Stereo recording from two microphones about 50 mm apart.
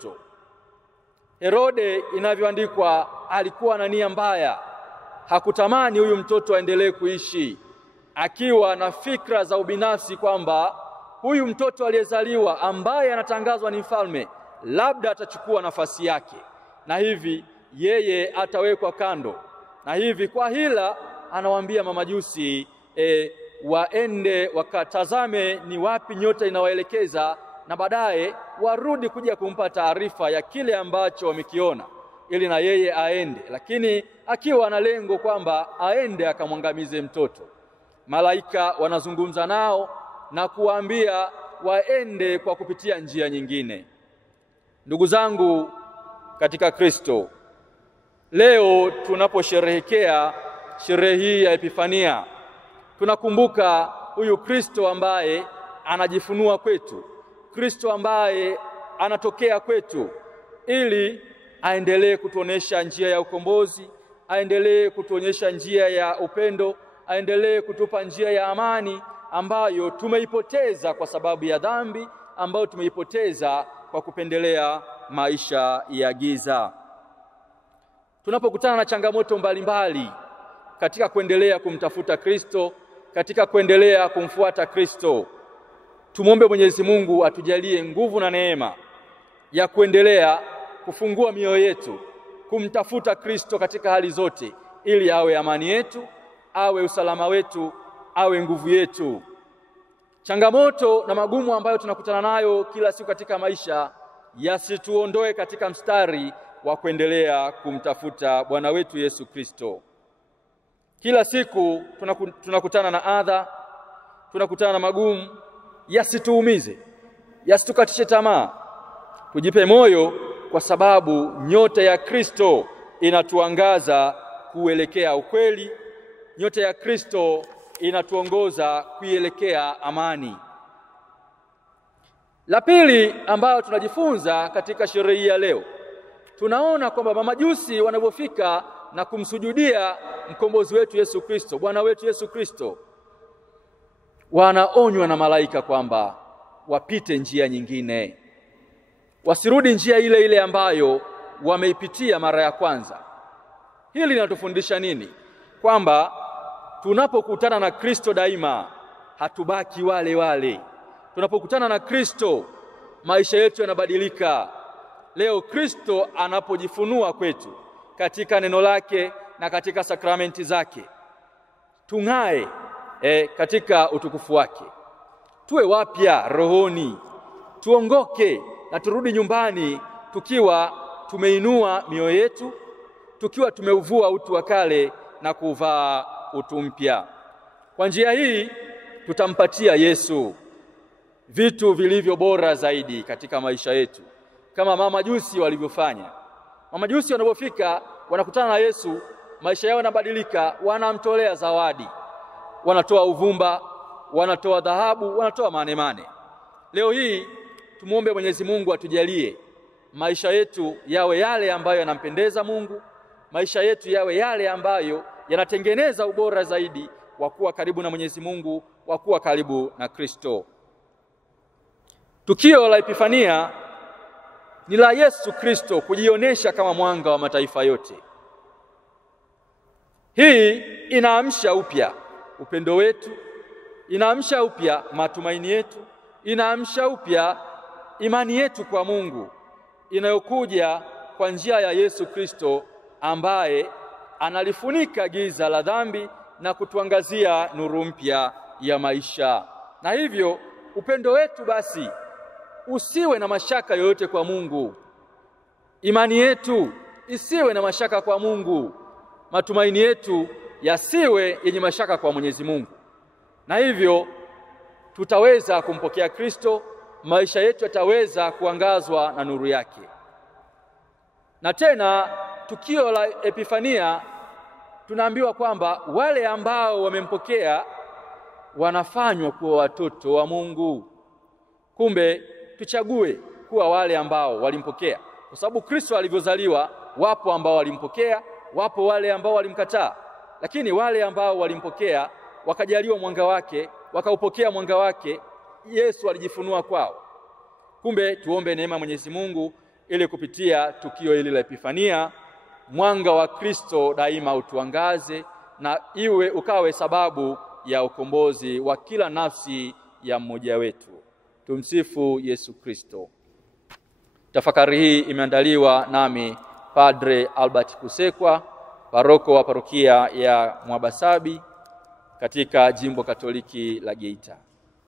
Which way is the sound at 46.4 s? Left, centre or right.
Right.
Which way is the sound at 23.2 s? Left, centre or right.
Right.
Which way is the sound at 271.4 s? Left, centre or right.
Right.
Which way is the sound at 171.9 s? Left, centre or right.
Right.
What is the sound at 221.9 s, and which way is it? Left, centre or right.
A man's voice, right.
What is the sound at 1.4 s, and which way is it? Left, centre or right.
A man's voice, right.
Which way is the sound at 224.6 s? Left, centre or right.
Right.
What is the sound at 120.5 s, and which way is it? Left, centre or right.
A man's voice, right.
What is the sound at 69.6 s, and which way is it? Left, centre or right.
A man's voice, right.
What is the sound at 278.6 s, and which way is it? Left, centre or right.
A man's voice, right.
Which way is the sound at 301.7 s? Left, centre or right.
Right.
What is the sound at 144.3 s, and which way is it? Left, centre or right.
A man's voice, right.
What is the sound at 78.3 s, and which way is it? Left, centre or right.
A man's voice, right.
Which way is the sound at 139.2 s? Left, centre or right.
Right.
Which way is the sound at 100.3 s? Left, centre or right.
Right.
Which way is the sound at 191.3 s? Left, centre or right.
Right.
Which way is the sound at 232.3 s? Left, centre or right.
Right.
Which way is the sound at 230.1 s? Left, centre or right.
Right.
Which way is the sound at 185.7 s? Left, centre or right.
Right.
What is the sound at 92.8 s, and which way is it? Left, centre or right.
A man's voice, right.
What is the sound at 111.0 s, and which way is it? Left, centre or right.
A man's voice, right.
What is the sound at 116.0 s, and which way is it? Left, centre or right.
A man's voice, right.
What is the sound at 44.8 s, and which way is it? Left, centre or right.
A man's voice, right.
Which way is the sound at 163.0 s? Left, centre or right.
Right.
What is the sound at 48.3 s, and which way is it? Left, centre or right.
A man's voice, right.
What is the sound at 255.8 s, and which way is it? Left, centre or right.
A man's voice, right.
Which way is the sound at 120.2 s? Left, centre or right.
Centre.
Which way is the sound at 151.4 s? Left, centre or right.
Right.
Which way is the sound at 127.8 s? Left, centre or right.
Right.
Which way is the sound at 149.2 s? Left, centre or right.
Right.